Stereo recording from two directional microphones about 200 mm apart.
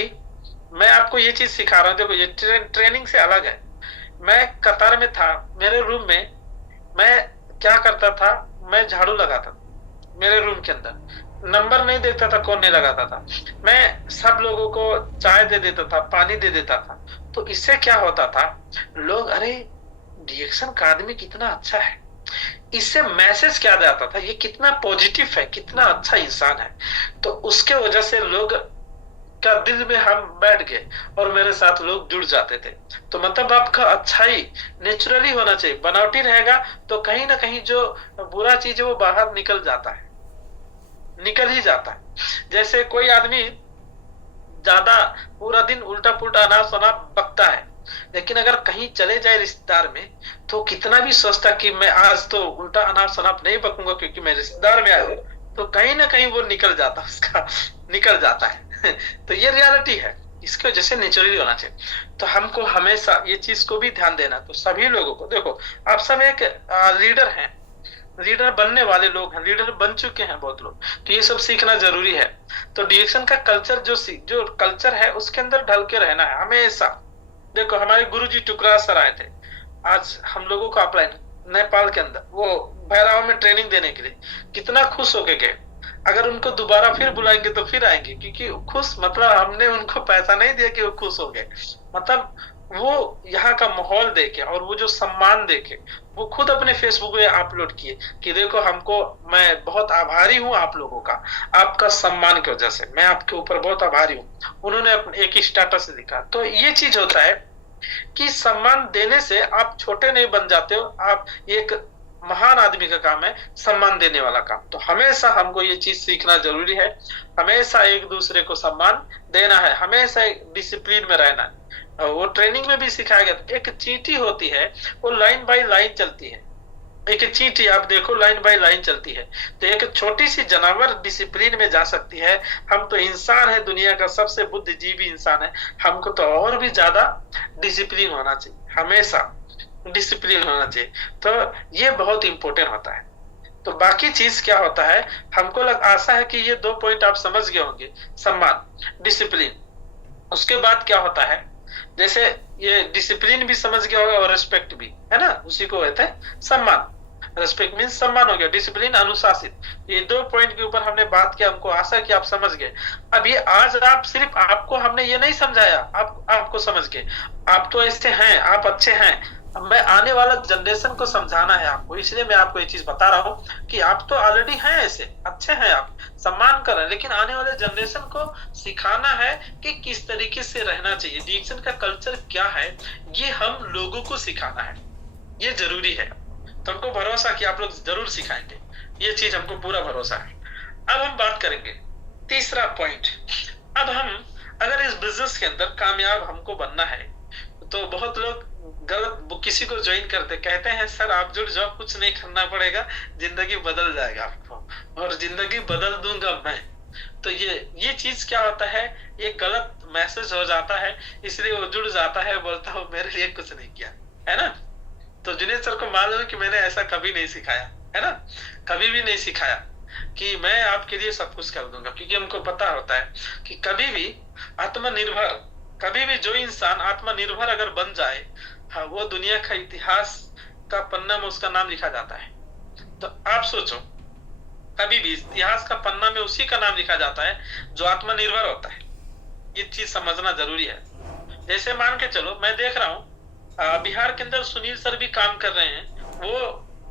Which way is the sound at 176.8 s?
5° right (ahead or behind).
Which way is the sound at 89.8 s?
20° left (ahead or behind).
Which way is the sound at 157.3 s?
15° left (ahead or behind).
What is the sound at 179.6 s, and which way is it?
A woman's voice, centre (ahead or behind).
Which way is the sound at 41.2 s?
20° left (ahead or behind).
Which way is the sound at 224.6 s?
Centre (ahead or behind).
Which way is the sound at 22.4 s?
20° left (ahead or behind).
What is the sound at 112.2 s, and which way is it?
A woman's voice, 15° left (ahead or behind).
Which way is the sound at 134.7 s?
15° left (ahead or behind).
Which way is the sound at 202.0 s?
Centre (ahead or behind).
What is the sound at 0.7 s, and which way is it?
A man's voice, 20° left (ahead or behind).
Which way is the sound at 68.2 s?
20° left (ahead or behind).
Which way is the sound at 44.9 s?
20° left (ahead or behind).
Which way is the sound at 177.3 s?
15° left (ahead or behind).